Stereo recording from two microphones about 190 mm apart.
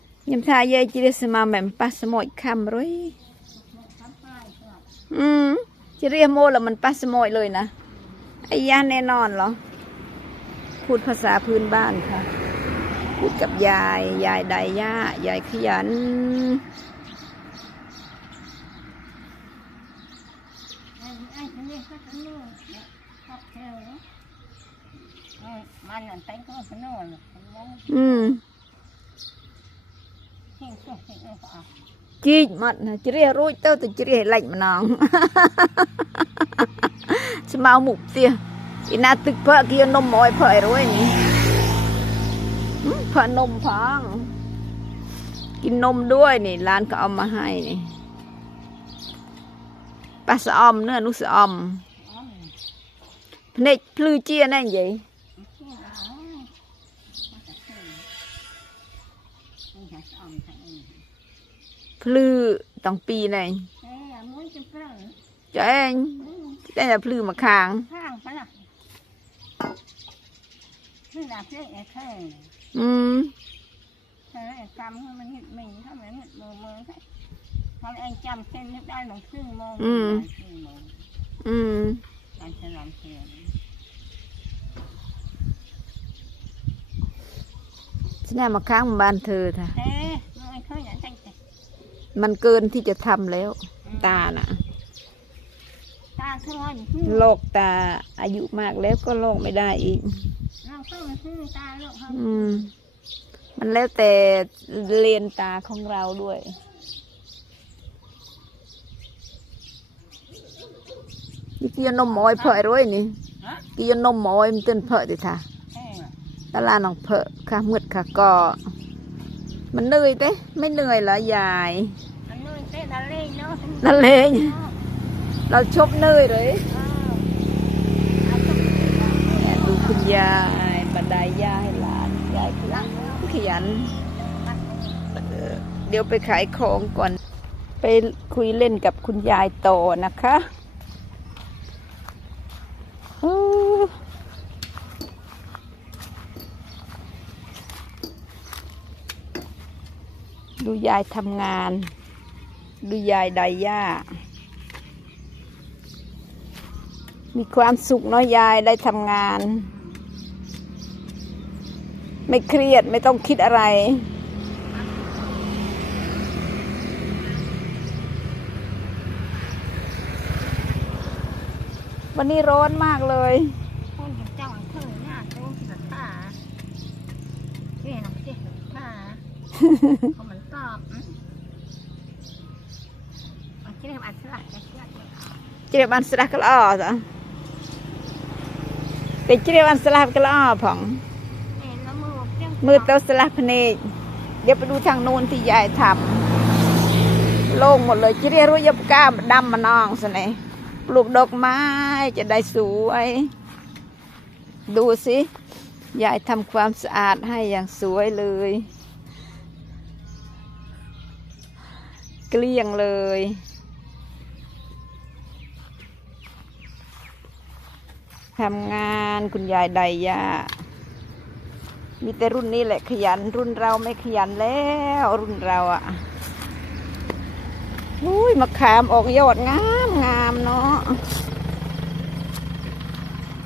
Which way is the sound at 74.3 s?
10° left (ahead or behind).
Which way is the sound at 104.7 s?
30° right (ahead or behind).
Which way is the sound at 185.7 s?
Centre (ahead or behind).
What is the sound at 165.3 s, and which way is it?
Vehicle, 35° right (ahead or behind).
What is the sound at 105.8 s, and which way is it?
Speech, 30° right (ahead or behind).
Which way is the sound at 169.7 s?
55° right (ahead or behind).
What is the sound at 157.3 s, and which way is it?
Speech, 15° left (ahead or behind).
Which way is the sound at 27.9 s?
15° right (ahead or behind).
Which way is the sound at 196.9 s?
40° right (ahead or behind).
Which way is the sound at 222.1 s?
Centre (ahead or behind).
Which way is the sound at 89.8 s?
5° left (ahead or behind).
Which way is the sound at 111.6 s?
15° right (ahead or behind).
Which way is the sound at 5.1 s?
5° right (ahead or behind).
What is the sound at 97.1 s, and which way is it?
Speech, 35° right (ahead or behind).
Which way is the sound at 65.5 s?
5° right (ahead or behind).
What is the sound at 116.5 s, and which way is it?
Speech, 15° right (ahead or behind).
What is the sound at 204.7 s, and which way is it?
Speech, 5° right (ahead or behind).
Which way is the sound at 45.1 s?
Centre (ahead or behind).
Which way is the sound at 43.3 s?
25° right (ahead or behind).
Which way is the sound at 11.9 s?
50° right (ahead or behind).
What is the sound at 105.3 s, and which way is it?
Speech, 45° right (ahead or behind).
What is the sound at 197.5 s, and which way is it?
Speech, 5° left (ahead or behind).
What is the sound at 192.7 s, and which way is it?
Speech, 10° right (ahead or behind).